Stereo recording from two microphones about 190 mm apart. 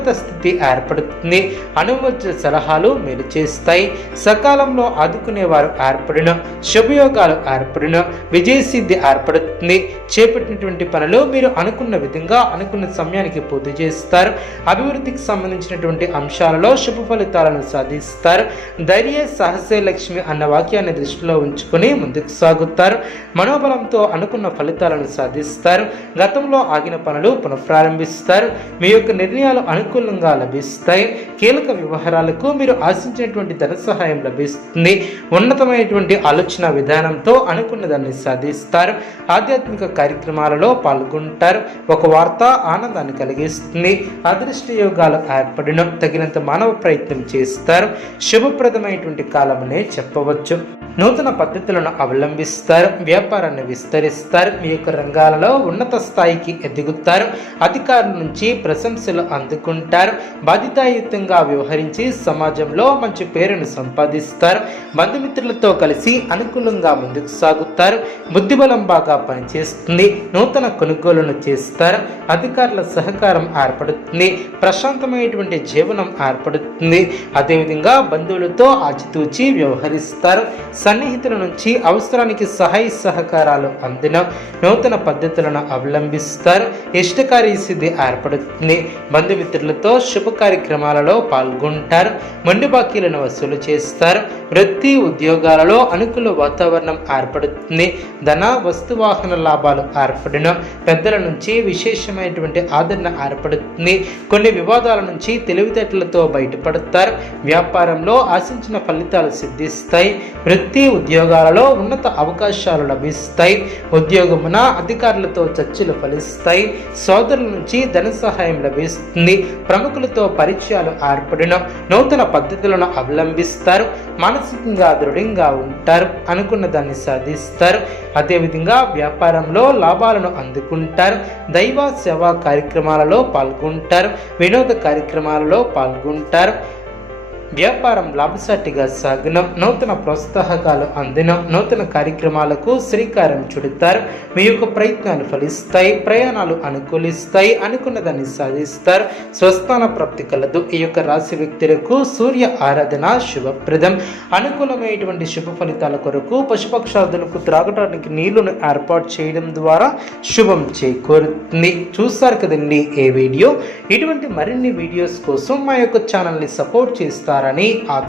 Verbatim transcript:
స్థితి ఏర్పడుతుంది. అనువచ సలహాలు మేలు చేస్తాయి. సకాలంలో ఆదుకునేవారు ఏర్పడిన శుభయోగాలు ఏర్పడిన విజయసిద్ధి ఏర్పడుతుంది. చేపట్టినటువంటి పనులు మీరు అనుకున్న విధంగా అనుకున్న సమయానికి పూర్తి చేస్తారు. అభివృద్ధికి సంబంధించినటువంటి అంశాలలో శుభ ఫలితాలను సాధిస్తారు. ధైర్య సాహసే లక్ష్మి అన్న వాక్యాన్ని దృష్టిలో ఉంచుకొని ముందుకు సాగుతారు. మనోబలంతో అనుకున్న ఫలితాలను సాధిస్తారు. గతంలో ఆగిన పనులు పునఃప్రారంభిస్తారు. మీ యొక్క నిర్ణయాలు అనుకూలంగా లభిస్తాయి. కీలక వ్యవహారాలకు మీరు ఆశించినటువంటి ధన సహాయం లభిస్తుంది. ఉన్నతమైనటువంటి ఆలోచన విధానంతో అనుకున్న దాన్ని సాధిస్తారు. ఆధ్యాత్మిక కార్యక్రమాలలో పాల్గొంటారు. ఒక వార్త ఆనందాన్ని కలిగిస్తుంది. అదృష్ట యోగాలు ఏర్పడిన తగినంత మానవ ప్రయత్నం చేస్తారు. శుభప్రదమైనటువంటి కాలమనే చెప్పవచ్చు. నూతన పద్ధతులను అవలంబిస్తారు. వ్యాపారాన్ని విస్తరిస్తారు. మీ యొక్క రంగాలలో ఉన్నత స్థాయికి ఎదుగుతారు. అధికారుల నుంచి ప్రశంసలు అందుకుంటారు. బాధ్యతాయుతంగా వ్యవహరించి సమాజంలో మంచి పేరును సంపాదిస్తారు. బంధుమిత్రులతో కలిసి అనుకూలంగా ముందుకు సాగుతారు. బుద్ధిబలం బాగా పనిచేస్తుంది. నూతన కొనుగోలును చేస్తారు. అధికారుల సహకారం ఏర్పడుతుంది. ప్రశాంతమైనటువంటి జీవనం ఏర్పడుతుంది. అదేవిధంగా బంధువులతో ఆచితూచి వ్యవహరిస్తారు. సన్నిహితుల నుంచి అవసరానికి సహాయ సహకారాలు అందిన నూతన పద్ధతులను అవలంబిస్తారు. ఇష్టకార్య సిద్ధి ఏర్పడుతుంది. బంధుమిత్రులతో శుభ కార్యక్రమాలలో పాల్గొంటారు. మొండి బాకీలను వసూలు చేస్తారు. వృత్తి ఉద్యోగాలలో అనుకూల వాతావరణం ఏర్పడుతుంది. ధన వస్తువాహన లాభాలు ఏర్పడిన పెద్దల నుంచి విశేషమైనటువంటి ఆదరణ ఏర్పడుతుంది. కొన్ని వివాదాల నుంచి తెలివితేటలతో బయటపడతారు. వ్యాపారంలో ఆశించిన ఫలితాలు సిద్ధిస్తాయి. వృత్తి ఉద్యోగాలలో ఉన్నత అవకాశాలు లభిస్తాయి. ఉద్యోగమున అధికారులతో చర్చలు ఫలిస్తాయి. సోదరుల నుంచి ధన సహాయం లభిస్తుంది. ప్రముఖులతో పరిచయాలు ఏర్పడిన నూతన పద్ధతులను అవలంబిస్తారు. మానసికంగా దృఢంగా ఉంటారు. అనుకున్న దాన్ని సాధిస్తారు. అదేవిధంగా వ్యాపారంలో లాభాలను అందుకుంటారు. దైవ సేవా కార్యక్రమాలలో పాల్గొంటారు. వినోద కార్యక్రమాలలో పాల్గొంటారు. వ్యాపారం లాభసాటిగా సాగిన నూతన ప్రోత్సాహకాలు అందిన నూతన కార్యక్రమాలకు శ్రీకారం చుడతారు. మీ యొక్క ప్రయత్నాలు ఫలిస్తాయి. ప్రయాణాలు అనుకూలిస్తాయి. అనుకున్న దాన్ని సాధిస్తారు. స్వస్థాన ప్రాప్తి కలదు. ఈ యొక్క రాశి వ్యక్తులకు సూర్య ఆరాధన శుభప్రదం. అనుకూలమైనటువంటి శుభ ఫలితాల కొరకు పశుపక్షాదులకు త్రాగడానికి నీళ్లను ఏర్పాటు చేయడం ద్వారా శుభం చేకూరుతుంది. చూస్తారు కదండి ఏ వీడియో. ఇటువంటి మరిన్ని వీడియోస్ కోసం మా యొక్క ఛానల్ని సపోర్ట్ చేస్తారు.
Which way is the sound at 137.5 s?
5° left (ahead or behind).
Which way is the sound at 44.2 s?
20° left (ahead or behind).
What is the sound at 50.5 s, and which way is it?
A man's voice, 10° left (ahead or behind).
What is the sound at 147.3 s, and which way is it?
Speech, centre (ahead or behind).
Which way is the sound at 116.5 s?
15° left (ahead or behind).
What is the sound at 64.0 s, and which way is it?
Speech, 5° left (ahead or behind).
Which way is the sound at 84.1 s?
Centre (ahead or behind).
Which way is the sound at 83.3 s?
20° left (ahead or behind).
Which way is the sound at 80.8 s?
Centre (ahead or behind).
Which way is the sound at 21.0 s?
5° left (ahead or behind).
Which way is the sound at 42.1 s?
Centre (ahead or behind).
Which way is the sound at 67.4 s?
5° left (ahead or behind).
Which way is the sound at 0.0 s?
Centre (ahead or behind).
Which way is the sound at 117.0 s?
Centre (ahead or behind).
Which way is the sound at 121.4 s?
Centre (ahead or behind).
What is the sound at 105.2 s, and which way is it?
A woman's voice, centre (ahead or behind).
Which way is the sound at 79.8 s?
20° left (ahead or behind).